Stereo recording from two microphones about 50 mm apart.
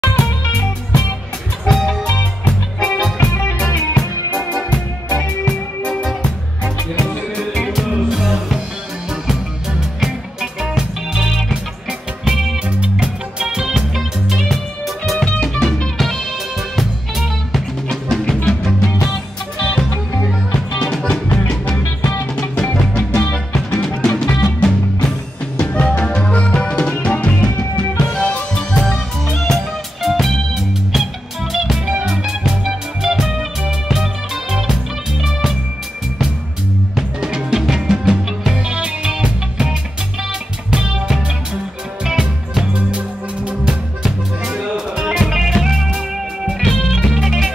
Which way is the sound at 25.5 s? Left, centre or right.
Left.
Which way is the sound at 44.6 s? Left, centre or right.
Centre.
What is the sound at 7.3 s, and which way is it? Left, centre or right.
Music, centre.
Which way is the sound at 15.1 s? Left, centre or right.
Centre.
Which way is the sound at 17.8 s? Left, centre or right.
Centre.